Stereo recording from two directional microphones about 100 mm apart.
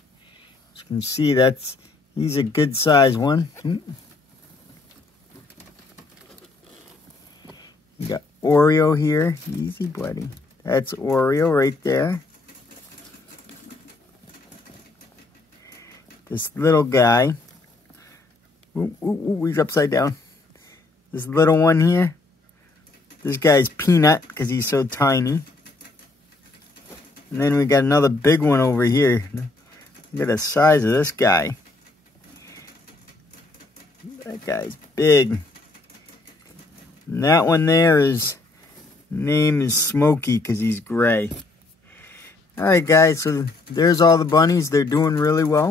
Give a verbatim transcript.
As you can see, that's he's a good size one. You got Oreo here. Easy, buddy. That's Oreo right there. This little guy. Ooh, ooh, ooh, he's upside down. This little one here. This guy's Peanut because he's so tiny. And then we got another big one over here. Look at the size of this guy. That guy's big. And that one there is, name is Smokey because he's gray. Alright guys, so there's all the bunnies. They're doing really well.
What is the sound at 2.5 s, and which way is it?
Speech, 30° left (ahead or behind).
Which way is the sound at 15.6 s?
35° left (ahead or behind).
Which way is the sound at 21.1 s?
20° left (ahead or behind).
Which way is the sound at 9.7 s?
25° left (ahead or behind).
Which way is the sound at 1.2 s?
45° left (ahead or behind).